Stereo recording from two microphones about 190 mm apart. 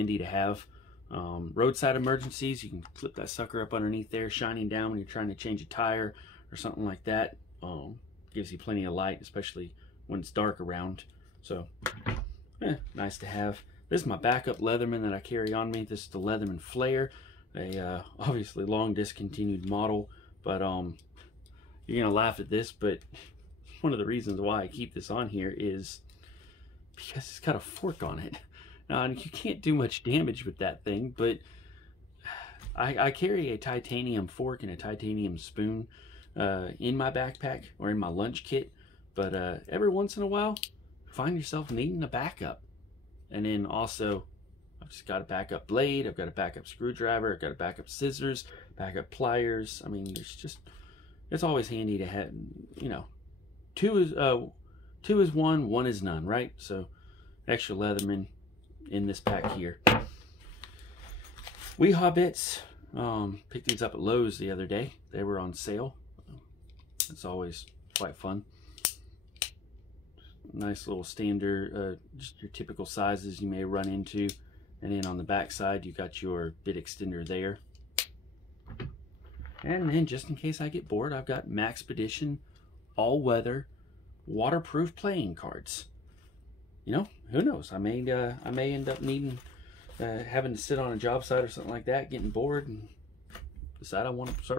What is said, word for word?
handy to have. Um, roadside emergencies, you can flip that sucker up underneath there, shining down when you're trying to change a tire or something like that. Um, gives you plenty of light, especially when it's dark around. So, eh, nice to have. This is my backup Leatherman that I carry on me. This is the Leatherman Flare, a uh, obviously long discontinued model, but um, you're gonna laugh at this, but one of the reasons why I keep this on here is because it's got a fork on it. Now, you can't do much damage with that thing, but I, I carry a titanium fork and a titanium spoon uh, in my backpack or in my lunch kit, but uh, every once in a while, find yourself needing a backup. And then also, I've just got a backup blade, I've got a backup screwdriver, I've got a backup scissors, backup pliers. I mean, there's just, it's always handy to have, you know, two is, uh, two is one, one is none, right? So, extra Leatherman in this pack here. Weehaw bits, um, picked these up at Lowe's the other day. They were on sale. It's always quite fun. Nice little standard, uh, just your typical sizes you may run into. And then on the back side, you got your bit extender there. And then just in case I get bored, I've got Maxpedition all-weather waterproof playing cards. You know, who knows? I may uh, I may end up needing uh, having to sit on a job site or something like that, getting bored, and decide I want to start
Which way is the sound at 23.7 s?
30° left (ahead or behind).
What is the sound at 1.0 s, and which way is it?
Speech, 40° left (ahead or behind).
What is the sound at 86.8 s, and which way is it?
Speech, 25° left (ahead or behind).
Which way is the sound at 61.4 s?
25° left (ahead or behind).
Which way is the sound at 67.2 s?
20° left (ahead or behind).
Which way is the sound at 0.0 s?
25° left (ahead or behind).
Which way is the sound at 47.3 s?
25° left (ahead or behind).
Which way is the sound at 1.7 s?
25° left (ahead or behind).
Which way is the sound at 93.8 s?
20° left (ahead or behind).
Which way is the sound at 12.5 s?
30° left (ahead or behind).